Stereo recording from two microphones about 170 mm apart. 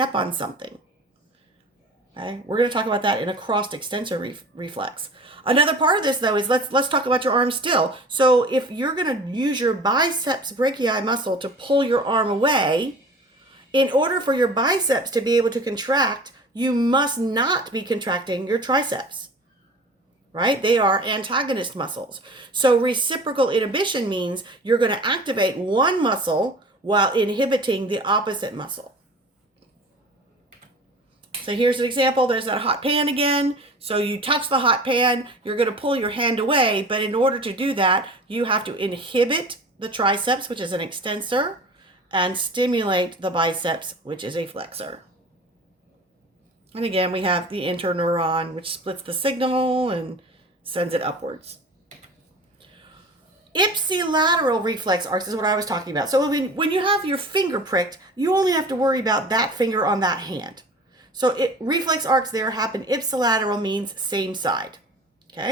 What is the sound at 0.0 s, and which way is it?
Speech, 30° right (ahead or behind).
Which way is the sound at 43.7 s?
30° right (ahead or behind).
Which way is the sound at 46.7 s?
35° right (ahead or behind).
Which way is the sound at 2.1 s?
30° right (ahead or behind).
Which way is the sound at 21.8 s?
30° right (ahead or behind).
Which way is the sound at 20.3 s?
30° right (ahead or behind).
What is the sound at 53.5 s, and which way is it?
A woman's voice, 25° right (ahead or behind).